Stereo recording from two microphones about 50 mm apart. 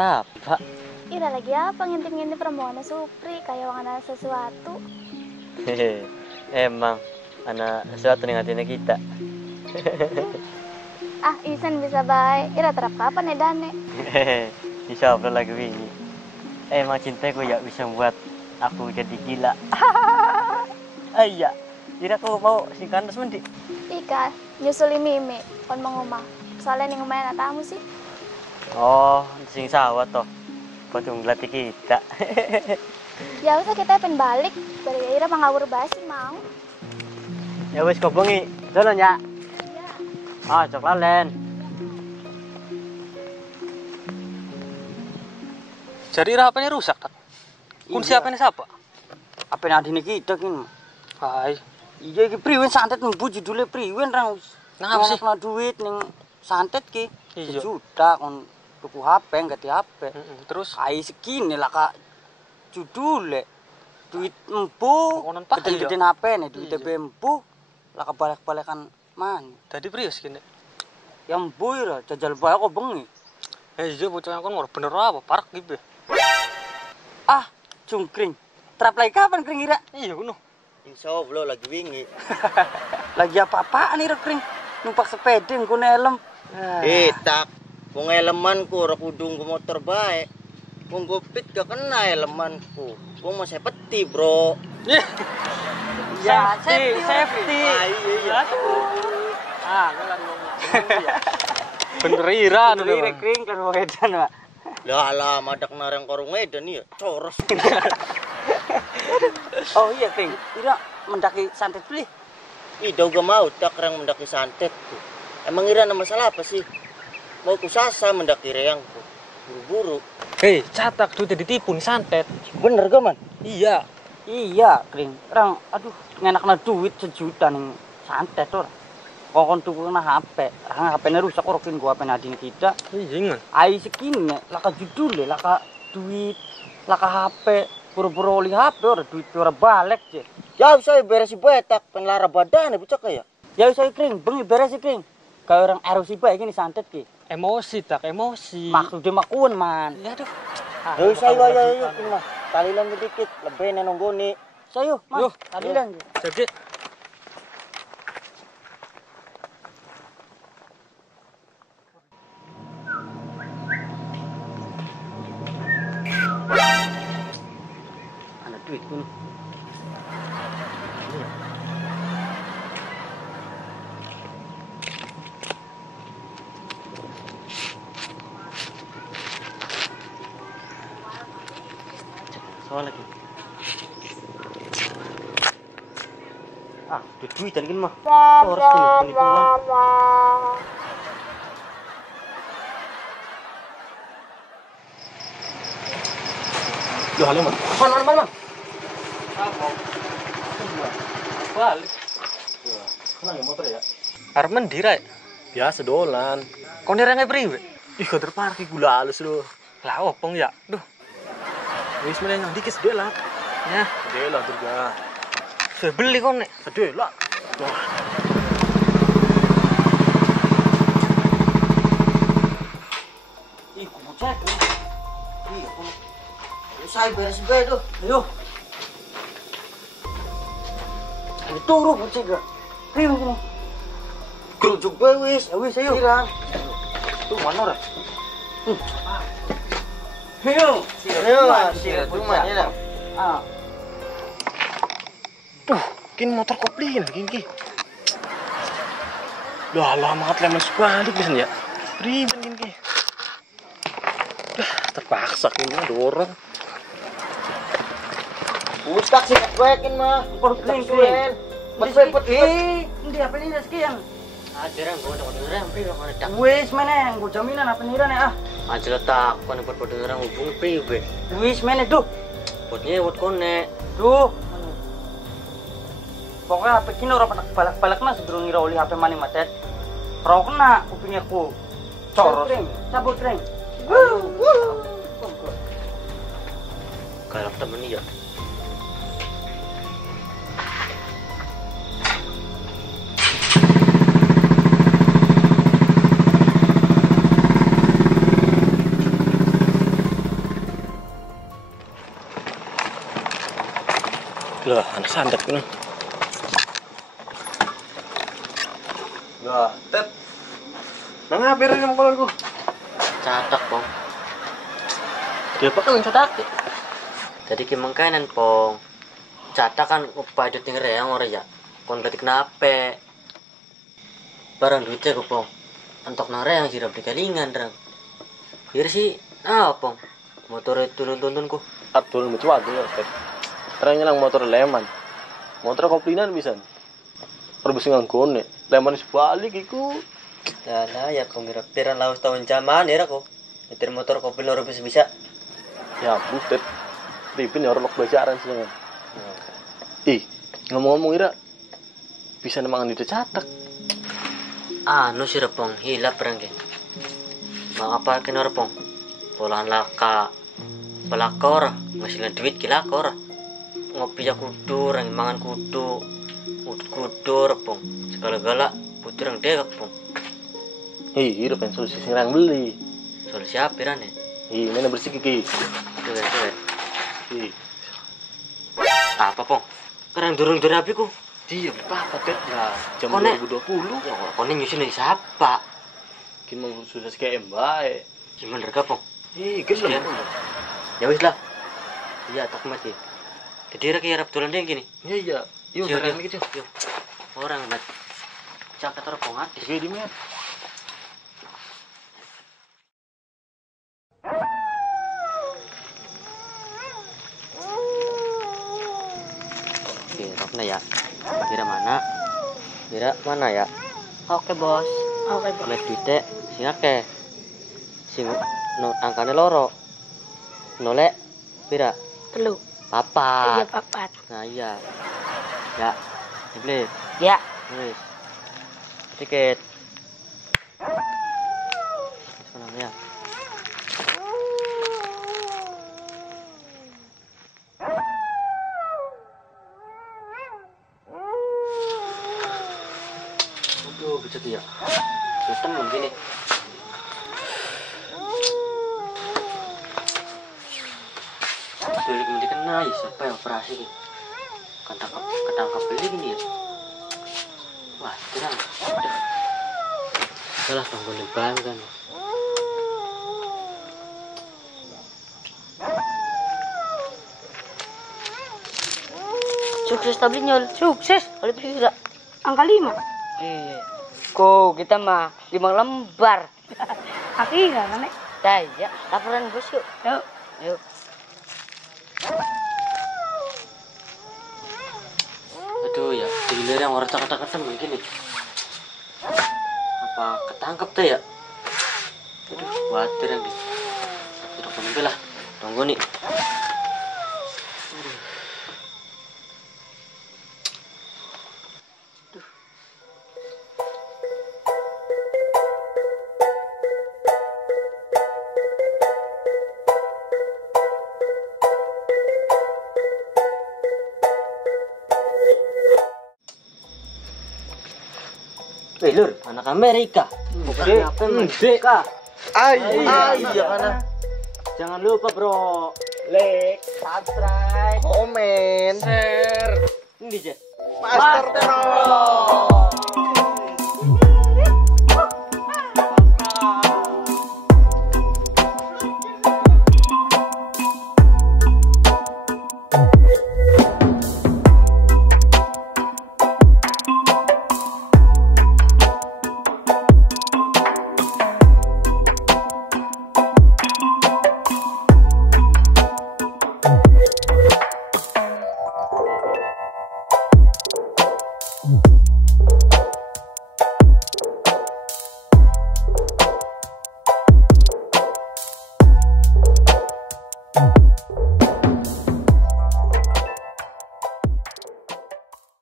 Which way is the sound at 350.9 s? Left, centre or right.
Centre.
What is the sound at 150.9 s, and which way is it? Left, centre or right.
Speech, left.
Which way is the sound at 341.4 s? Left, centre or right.
Left.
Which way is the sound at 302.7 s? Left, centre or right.
Centre.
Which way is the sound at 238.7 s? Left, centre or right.
Left.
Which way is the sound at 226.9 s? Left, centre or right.
Left.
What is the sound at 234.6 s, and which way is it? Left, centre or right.
Speech, left.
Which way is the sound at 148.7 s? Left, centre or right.
Centre.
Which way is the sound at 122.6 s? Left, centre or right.
Left.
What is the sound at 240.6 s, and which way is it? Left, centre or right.
Speech, left.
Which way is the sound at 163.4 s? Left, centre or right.
Right.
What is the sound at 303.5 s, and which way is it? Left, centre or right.
Wood, left.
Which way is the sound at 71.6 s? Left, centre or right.
Right.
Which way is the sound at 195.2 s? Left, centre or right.
Centre.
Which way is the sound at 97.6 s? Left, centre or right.
Left.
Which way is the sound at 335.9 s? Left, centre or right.
Centre.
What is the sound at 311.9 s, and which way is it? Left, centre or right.
Speech, left.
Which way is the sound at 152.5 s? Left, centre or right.
Left.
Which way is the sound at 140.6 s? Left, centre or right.
Left.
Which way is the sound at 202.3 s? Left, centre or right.
Right.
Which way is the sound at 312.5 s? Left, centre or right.
Left.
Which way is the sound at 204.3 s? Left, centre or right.
Centre.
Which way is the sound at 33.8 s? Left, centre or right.
Centre.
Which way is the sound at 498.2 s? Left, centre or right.
Centre.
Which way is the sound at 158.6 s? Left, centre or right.
Left.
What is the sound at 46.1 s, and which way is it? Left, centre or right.
Speech, centre.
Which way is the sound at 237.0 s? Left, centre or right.
Left.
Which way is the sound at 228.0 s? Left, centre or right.
Left.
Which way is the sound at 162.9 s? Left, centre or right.
Right.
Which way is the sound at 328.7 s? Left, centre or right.
Left.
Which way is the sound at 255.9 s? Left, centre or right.
Centre.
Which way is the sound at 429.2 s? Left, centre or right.
Left.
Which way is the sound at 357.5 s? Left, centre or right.
Right.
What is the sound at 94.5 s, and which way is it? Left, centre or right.
Speech, centre.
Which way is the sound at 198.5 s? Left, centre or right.
Centre.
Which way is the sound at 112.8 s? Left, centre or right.
Left.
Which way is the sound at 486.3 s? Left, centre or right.
Left.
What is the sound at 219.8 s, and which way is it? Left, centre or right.
Vehicle, left.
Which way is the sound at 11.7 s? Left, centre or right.
Centre.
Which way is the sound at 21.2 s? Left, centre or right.
Centre.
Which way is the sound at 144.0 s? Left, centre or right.
Right.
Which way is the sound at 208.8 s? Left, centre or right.
Left.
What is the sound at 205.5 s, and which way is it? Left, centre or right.
Speech, left.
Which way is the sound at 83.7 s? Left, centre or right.
Centre.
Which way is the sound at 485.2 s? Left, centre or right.
Centre.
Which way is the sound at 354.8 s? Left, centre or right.
Right.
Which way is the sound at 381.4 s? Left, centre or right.
Centre.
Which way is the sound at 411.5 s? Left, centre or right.
Left.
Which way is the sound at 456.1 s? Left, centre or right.
Centre.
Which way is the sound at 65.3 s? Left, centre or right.
Centre.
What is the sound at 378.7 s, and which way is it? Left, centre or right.
Music, centre.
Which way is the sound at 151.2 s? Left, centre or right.
Left.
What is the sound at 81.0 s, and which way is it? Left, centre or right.
Speech, left.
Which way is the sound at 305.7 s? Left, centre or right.
Centre.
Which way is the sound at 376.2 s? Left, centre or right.
Left.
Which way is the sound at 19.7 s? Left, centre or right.
Left.